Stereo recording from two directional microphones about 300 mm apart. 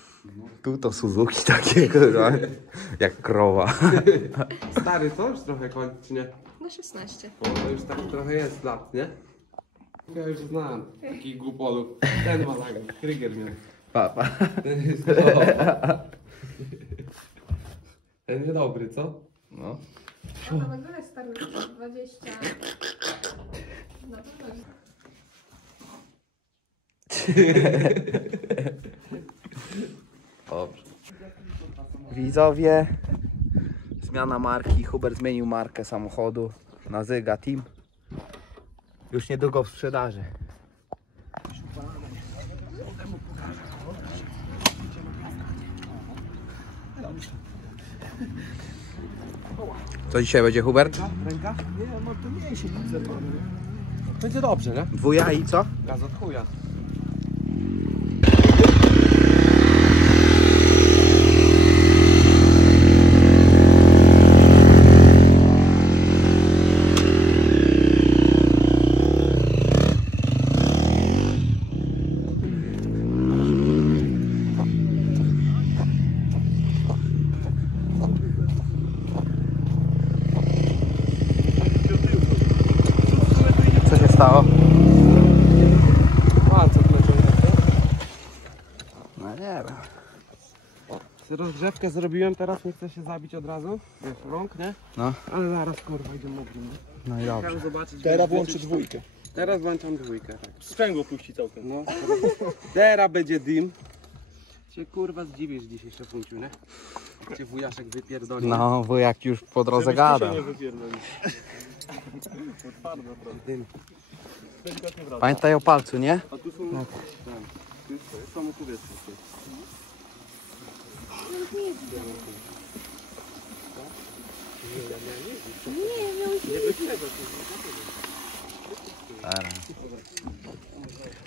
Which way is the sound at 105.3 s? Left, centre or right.
Right.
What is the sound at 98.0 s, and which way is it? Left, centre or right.
Speech, right.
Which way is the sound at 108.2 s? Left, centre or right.
Centre.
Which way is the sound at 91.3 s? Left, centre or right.
Right.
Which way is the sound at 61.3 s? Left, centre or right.
Centre.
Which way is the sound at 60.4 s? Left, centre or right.
Left.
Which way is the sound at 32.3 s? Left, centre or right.
Centre.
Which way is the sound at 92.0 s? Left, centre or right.
Centre.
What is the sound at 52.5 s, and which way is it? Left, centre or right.
Speech, right.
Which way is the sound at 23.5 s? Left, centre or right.
Centre.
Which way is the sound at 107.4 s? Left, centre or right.
Right.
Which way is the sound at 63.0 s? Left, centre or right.
Left.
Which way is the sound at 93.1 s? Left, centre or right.
Right.